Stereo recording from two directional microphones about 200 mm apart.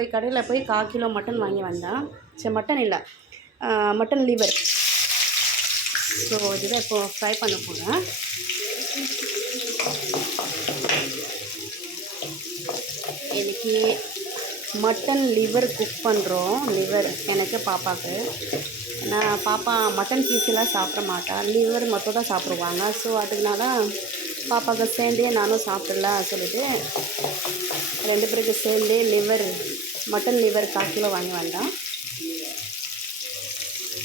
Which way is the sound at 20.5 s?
15° right (ahead or behind).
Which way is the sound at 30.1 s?
15° right (ahead or behind).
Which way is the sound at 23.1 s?
20° right (ahead or behind).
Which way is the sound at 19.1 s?
20° right (ahead or behind).